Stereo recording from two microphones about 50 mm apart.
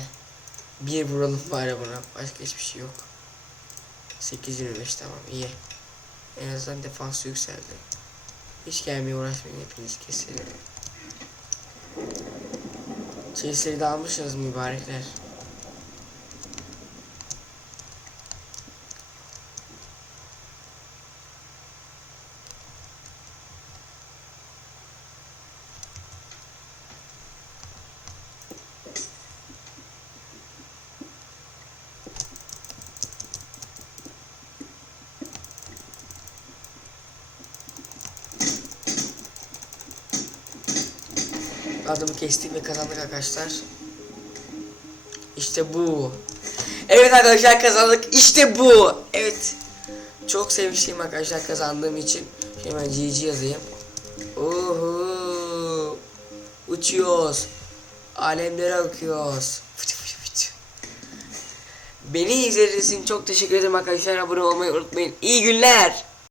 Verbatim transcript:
bir vuralım bari buna. Başka hiçbir şey yok. sekiz yirmi beş tamam iyi. En azından defansı yükseldi. Hiç gelmeye uğraşmayın, hepiniz keselim. Chase'leri de almışsınız mübarekler. Adımı kestik ve kazandık arkadaşlar. İşte bu. Evet arkadaşlar kazandık. İşte bu. Evet. Çok sevinçliyim arkadaşlar kazandığım için. Hemen G G yazayım. Oho. Uçuyoruz. Alemlere akıyoruz. Beni izlediğiniz için çok teşekkür ederim arkadaşlar. Abone olmayı unutmayın. İyi günler.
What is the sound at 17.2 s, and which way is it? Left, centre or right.
Typing, right.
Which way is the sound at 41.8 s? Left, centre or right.
Centre.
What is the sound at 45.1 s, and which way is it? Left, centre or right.
Speech, centre.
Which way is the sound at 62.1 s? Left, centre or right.
Centre.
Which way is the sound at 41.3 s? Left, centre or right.
Left.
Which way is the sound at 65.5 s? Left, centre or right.
Left.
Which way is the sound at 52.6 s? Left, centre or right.
Centre.